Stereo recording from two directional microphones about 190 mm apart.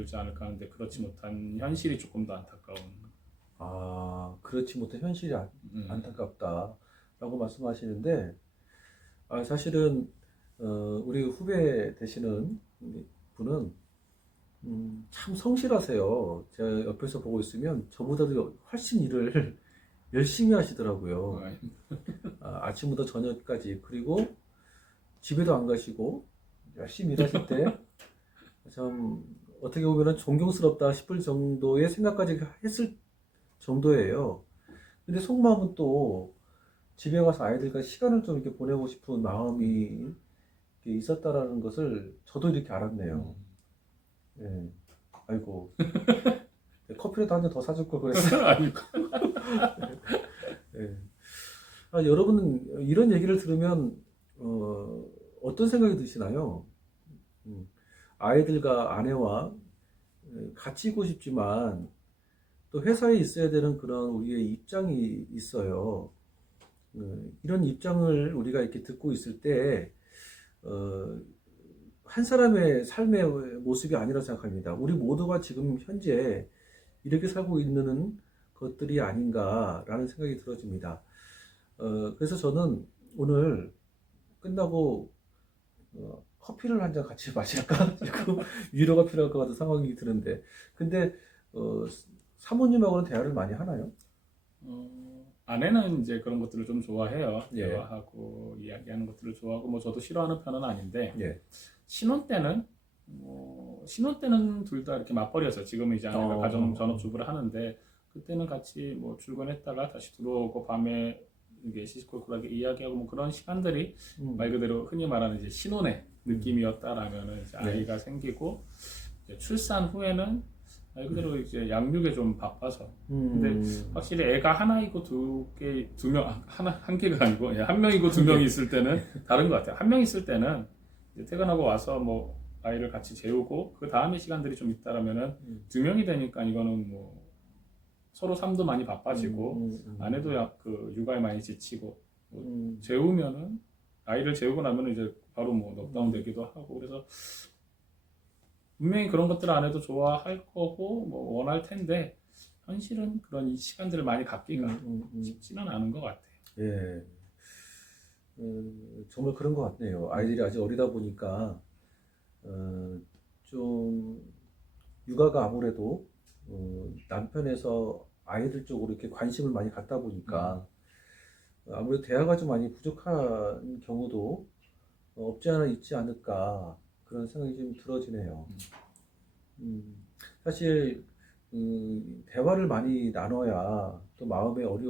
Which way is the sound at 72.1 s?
10° left (ahead or behind).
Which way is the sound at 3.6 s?
10° left (ahead or behind).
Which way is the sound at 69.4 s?
10° left (ahead or behind).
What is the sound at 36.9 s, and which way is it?
Speech, 5° left (ahead or behind).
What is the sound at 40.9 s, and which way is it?
Speech, 10° left (ahead or behind).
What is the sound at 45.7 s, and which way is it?
Speech, 15° right (ahead or behind).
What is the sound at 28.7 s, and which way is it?
Speech, 10° left (ahead or behind).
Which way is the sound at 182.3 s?
10° left (ahead or behind).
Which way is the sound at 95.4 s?
15° right (ahead or behind).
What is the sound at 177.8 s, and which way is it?
Speech, 10° left (ahead or behind).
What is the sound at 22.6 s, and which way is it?
Speech, 10° left (ahead or behind).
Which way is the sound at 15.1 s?
10° left (ahead or behind).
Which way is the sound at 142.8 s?
15° right (ahead or behind).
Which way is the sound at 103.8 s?
15° right (ahead or behind).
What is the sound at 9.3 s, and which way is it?
Speech, 10° left (ahead or behind).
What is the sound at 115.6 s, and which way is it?
Speech, 15° right (ahead or behind).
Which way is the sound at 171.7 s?
10° left (ahead or behind).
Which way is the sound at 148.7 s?
15° right (ahead or behind).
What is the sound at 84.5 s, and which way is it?
Speech, 10° left (ahead or behind).